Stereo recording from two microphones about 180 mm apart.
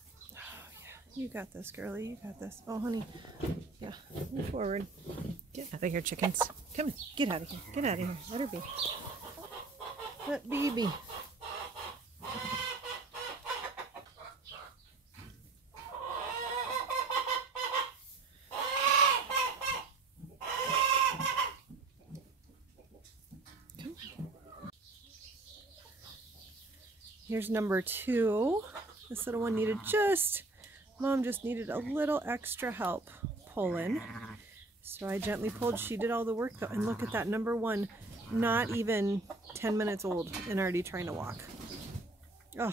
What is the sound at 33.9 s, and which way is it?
Speech, 5° left (ahead or behind).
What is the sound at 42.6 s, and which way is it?
Speech, 15° right (ahead or behind).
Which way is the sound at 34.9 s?
10° right (ahead or behind).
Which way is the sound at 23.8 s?
25° right (ahead or behind).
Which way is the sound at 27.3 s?
15° right (ahead or behind).